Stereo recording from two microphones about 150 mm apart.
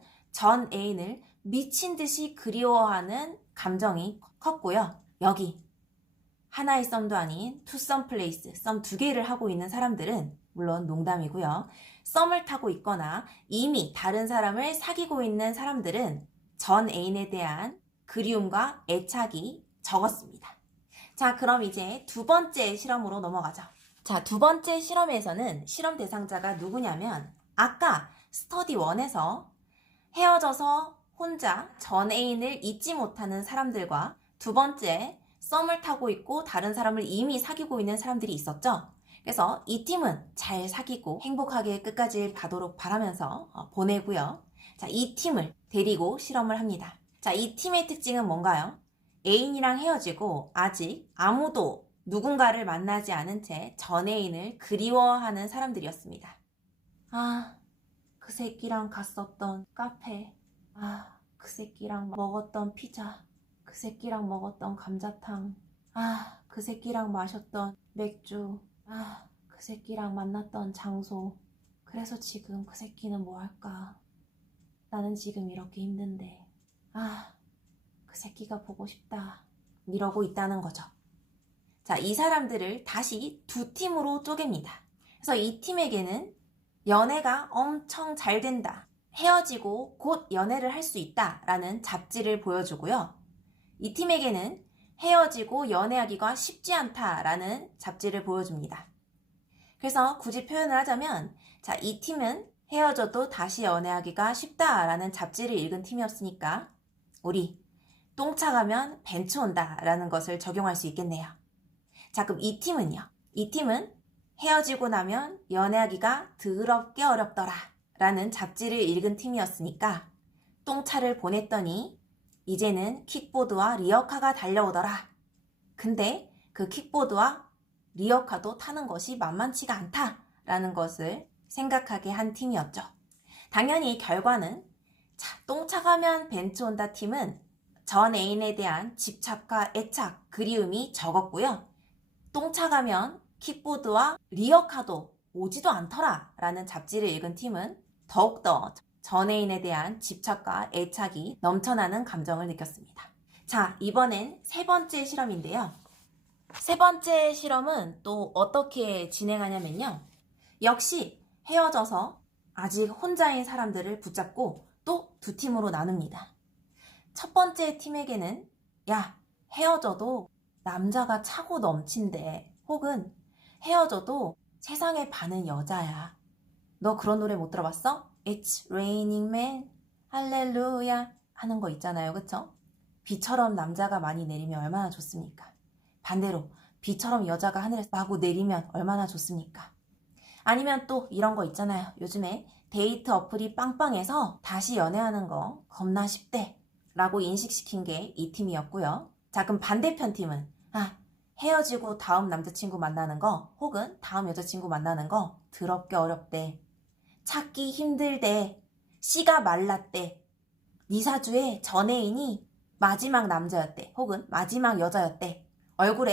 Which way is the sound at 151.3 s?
25° right (ahead or behind).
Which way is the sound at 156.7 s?
30° right (ahead or behind).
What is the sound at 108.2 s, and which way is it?
A woman's voice, 25° right (ahead or behind).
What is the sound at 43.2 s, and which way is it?
A woman's voice, 25° right (ahead or behind).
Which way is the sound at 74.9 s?
25° right (ahead or behind).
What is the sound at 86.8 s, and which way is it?
A woman's voice, 25° right (ahead or behind).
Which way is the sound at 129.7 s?
25° right (ahead or behind).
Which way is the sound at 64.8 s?
20° right (ahead or behind).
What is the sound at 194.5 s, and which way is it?
Speech, 20° right (ahead or behind).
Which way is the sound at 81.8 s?
25° right (ahead or behind).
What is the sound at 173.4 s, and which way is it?
A woman's voice, 25° right (ahead or behind).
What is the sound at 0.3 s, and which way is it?
A woman's voice, 20° right (ahead or behind).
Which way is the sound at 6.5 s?
25° right (ahead or behind).